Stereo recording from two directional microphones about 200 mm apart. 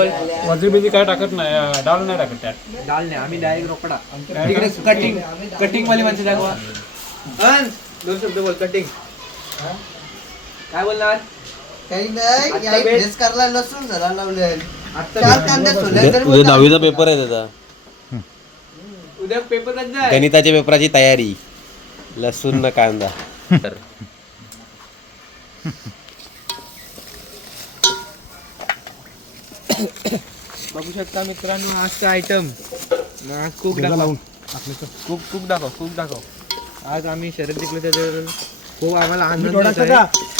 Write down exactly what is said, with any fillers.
वजरी बिजरी काय टाकत नाही, डाळ नाही टाकत त्यात. डाळ नाही, आम्ही डायरेक्ट रोकडा. तिकडे कटिंग कटिंग वाली माणसं दाखवा. दोन शब्द बोल. कटिंग काय बोलणार? काही नाही, भेस करला लसूण झाला लावले. चार कांदे सोलले. उद्या दहावीचा पेपर आहे त्याचा. उद्या पेपर आहे, गणिताच्या पेपराची तयारी. लसूण न कांदा. बघू शकता मित्रांनो आजचा आयटम. आज कुक दाखव, कुक कुक दाखव कुक दाखव आज आम्ही शर्यत जिंकलो त्याच्यावर खूप आम्हाला आनंद.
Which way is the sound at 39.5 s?
35° left (ahead or behind).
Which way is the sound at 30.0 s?
25° right (ahead or behind).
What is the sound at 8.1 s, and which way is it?
Speech, 45° right (ahead or behind).